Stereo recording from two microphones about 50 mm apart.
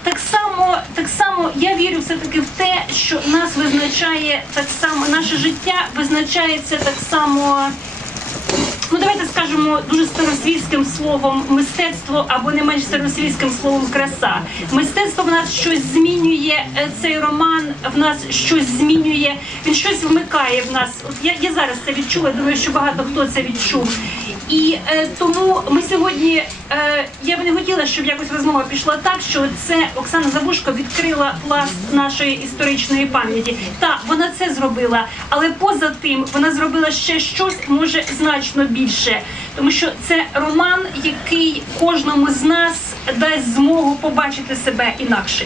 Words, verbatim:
Так само, так само я вірю все-таки в те, що нас визначає так само, наше життя визначається так само, ну давайте скажемо дуже старосвітським словом мистецтво, або не менш старосвітським словом краса. Мистецтво в нас щось змінює, цей роман в нас щось змінює, він щось вмикає в нас. От я, я зараз це відчула, думаю, що багато хто це відчув. І е, тому ми сьогодні, е, я б не хотіла, щоб якось розмова пішла так, що це Оксана Забужко відкрила пласт нашої історичної пам'яті. Так, вона це зробила, але поза тим вона зробила ще щось, може, значно більше. Тому що це роман, який кожному з нас дасть змогу побачити себе інакше.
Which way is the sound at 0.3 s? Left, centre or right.
Centre.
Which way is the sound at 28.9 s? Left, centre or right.
Centre.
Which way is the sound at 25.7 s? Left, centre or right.
Centre.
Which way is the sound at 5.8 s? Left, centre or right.
Centre.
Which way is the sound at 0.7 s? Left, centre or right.
Centre.